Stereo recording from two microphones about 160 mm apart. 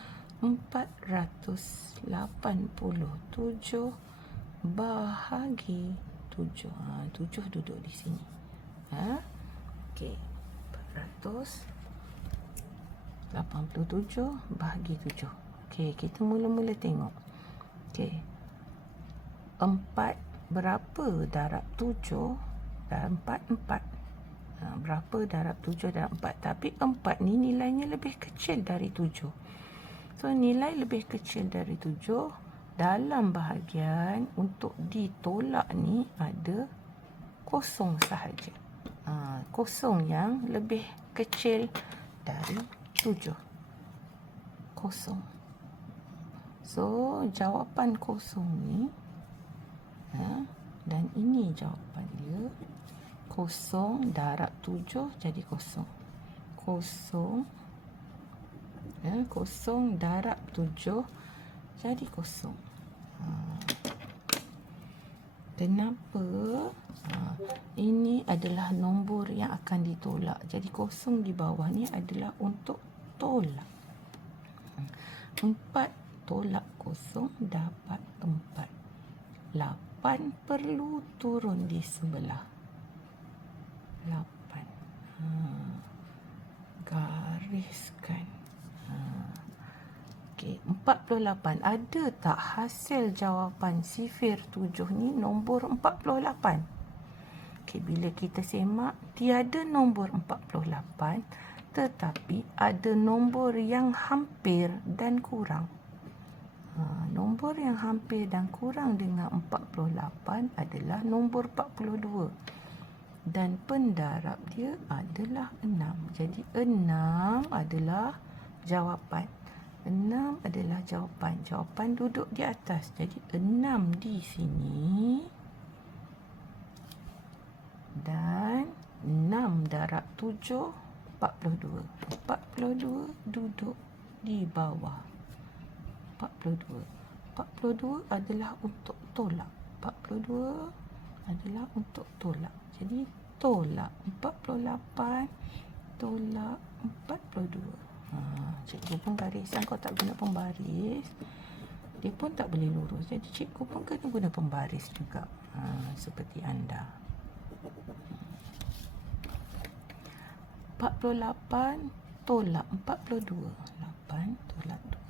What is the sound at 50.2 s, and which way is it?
A woman's voice, 35° right (ahead or behind).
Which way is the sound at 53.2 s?
35° right (ahead or behind).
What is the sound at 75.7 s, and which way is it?
A woman's voice, 35° right (ahead or behind).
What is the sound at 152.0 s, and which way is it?
A woman's voice, 35° right (ahead or behind).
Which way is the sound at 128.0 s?
20° right (ahead or behind).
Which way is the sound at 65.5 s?
40° right (ahead or behind).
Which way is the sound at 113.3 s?
20° right (ahead or behind).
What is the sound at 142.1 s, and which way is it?
A woman's voice, 30° right (ahead or behind).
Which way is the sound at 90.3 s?
20° right (ahead or behind).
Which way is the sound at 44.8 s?
25° right (ahead or behind).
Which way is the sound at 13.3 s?
25° right (ahead or behind).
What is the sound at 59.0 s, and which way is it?
A woman's voice, 40° right (ahead or behind).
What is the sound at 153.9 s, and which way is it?
Speech, 20° right (ahead or behind).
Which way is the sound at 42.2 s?
20° right (ahead or behind).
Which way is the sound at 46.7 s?
25° right (ahead or behind).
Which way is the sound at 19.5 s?
20° right (ahead or behind).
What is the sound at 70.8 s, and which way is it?
A woman's voice, 40° right (ahead or behind).